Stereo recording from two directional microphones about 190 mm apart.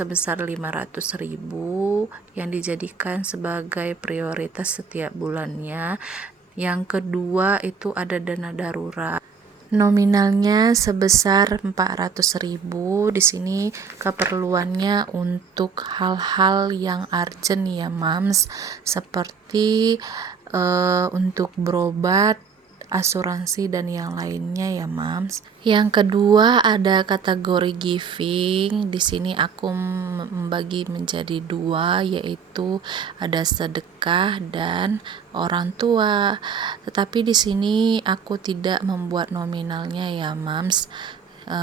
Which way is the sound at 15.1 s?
10° right (ahead or behind).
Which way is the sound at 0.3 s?
10° right (ahead or behind).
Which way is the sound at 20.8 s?
15° right (ahead or behind).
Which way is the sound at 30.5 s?
25° right (ahead or behind).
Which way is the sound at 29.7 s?
15° right (ahead or behind).